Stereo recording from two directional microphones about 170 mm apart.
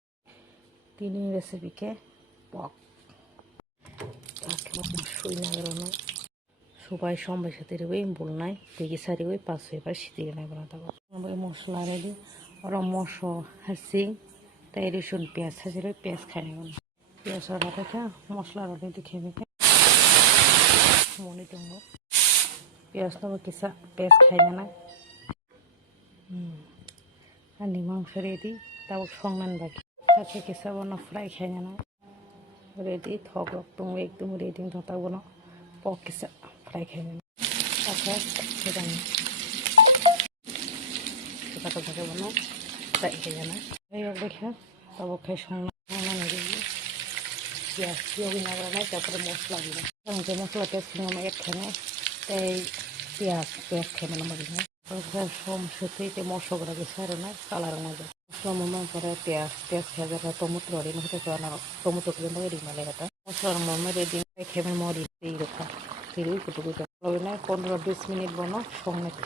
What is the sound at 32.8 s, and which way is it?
Speech, 15° right (ahead or behind).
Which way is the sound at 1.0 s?
5° right (ahead or behind).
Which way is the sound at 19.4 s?
10° right (ahead or behind).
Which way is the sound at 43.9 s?
5° right (ahead or behind).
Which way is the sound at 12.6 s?
15° right (ahead or behind).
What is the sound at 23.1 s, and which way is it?
Speech, 10° right (ahead or behind).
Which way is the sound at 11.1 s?
30° right (ahead or behind).